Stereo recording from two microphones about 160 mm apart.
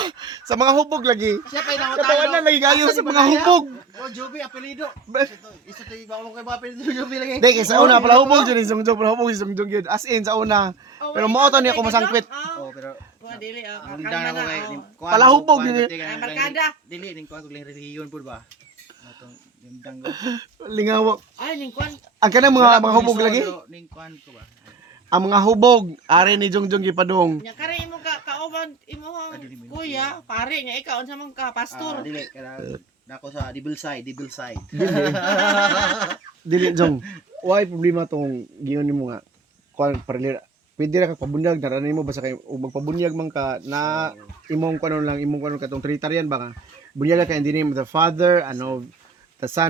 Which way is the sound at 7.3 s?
25° right (ahead or behind).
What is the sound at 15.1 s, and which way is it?
A man's voice, 25° right (ahead or behind).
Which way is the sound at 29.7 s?
70° left (ahead or behind).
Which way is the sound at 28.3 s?
90° left.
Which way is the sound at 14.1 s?
5° left (ahead or behind).